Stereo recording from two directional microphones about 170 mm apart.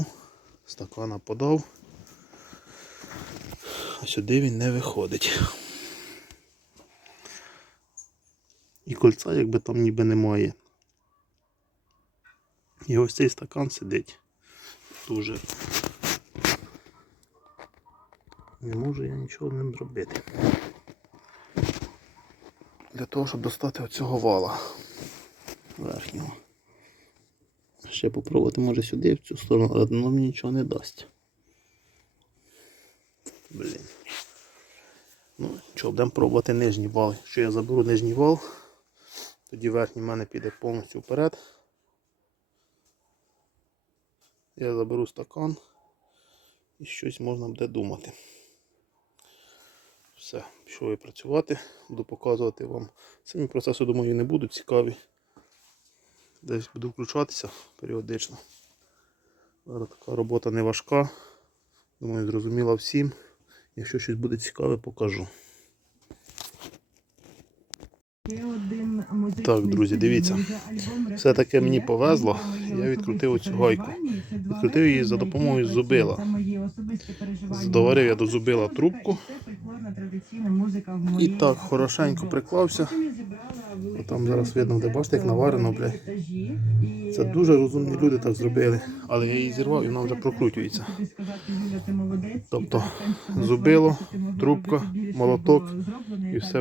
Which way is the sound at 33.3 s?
Centre (ahead or behind).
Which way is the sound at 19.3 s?
15° right (ahead or behind).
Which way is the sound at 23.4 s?
25° right (ahead or behind).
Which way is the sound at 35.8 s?
40° right (ahead or behind).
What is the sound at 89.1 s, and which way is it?
Speech, 35° right (ahead or behind).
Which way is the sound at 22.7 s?
30° right (ahead or behind).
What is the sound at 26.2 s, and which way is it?
Speech, 50° right (ahead or behind).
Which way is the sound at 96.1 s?
10° right (ahead or behind).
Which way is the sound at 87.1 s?
15° right (ahead or behind).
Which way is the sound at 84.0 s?
15° right (ahead or behind).